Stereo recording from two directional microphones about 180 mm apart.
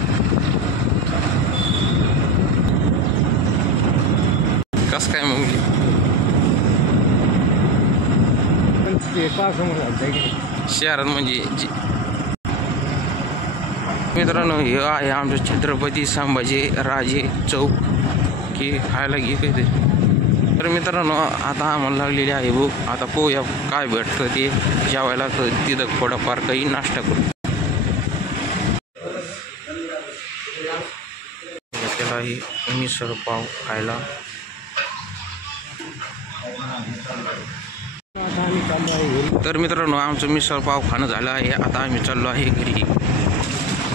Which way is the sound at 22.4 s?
10° right (ahead or behind).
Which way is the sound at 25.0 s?
15° right (ahead or behind).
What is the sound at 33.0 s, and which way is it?
Speech, centre (ahead or behind).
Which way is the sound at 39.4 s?
15° left (ahead or behind).